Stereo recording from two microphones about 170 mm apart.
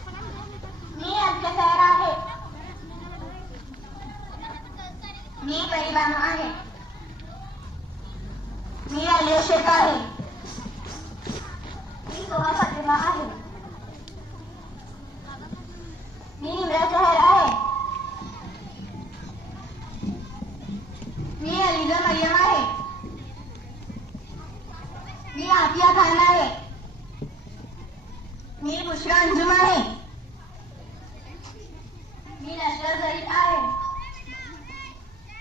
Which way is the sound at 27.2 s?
60° left (ahead or behind).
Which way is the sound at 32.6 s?
25° left (ahead or behind).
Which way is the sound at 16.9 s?
10° left (ahead or behind).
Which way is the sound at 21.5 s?
25° left (ahead or behind).